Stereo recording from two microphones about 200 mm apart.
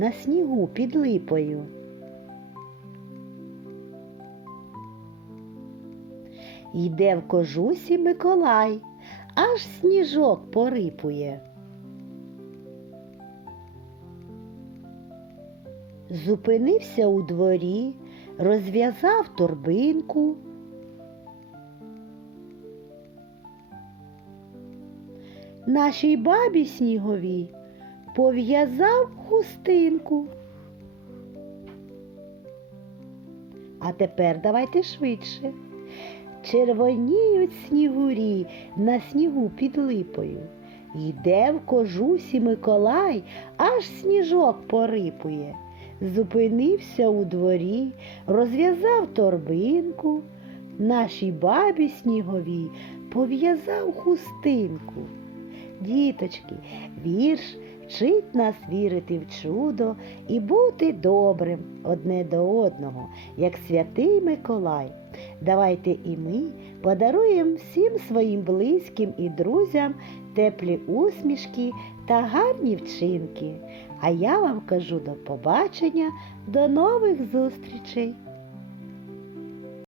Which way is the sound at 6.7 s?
60° right (ahead or behind).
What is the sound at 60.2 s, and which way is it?
Speech, 60° right (ahead or behind).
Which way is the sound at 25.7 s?
55° right (ahead or behind).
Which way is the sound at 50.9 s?
50° right (ahead or behind).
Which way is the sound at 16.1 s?
55° right (ahead or behind).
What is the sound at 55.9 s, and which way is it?
Speech, 60° right (ahead or behind).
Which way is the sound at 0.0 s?
60° right (ahead or behind).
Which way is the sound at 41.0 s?
55° right (ahead or behind).